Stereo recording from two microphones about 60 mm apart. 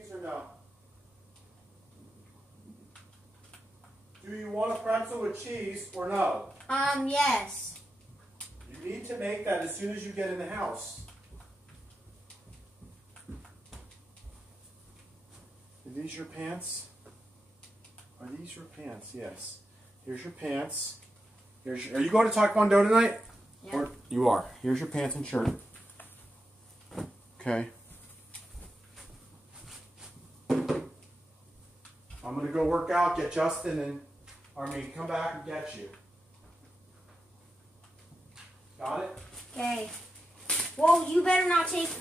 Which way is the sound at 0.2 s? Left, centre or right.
Right.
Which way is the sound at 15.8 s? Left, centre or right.
Centre.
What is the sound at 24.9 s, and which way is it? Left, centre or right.
Speech, centre.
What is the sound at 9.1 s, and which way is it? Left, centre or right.
Speech, right.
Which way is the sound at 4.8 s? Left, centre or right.
Right.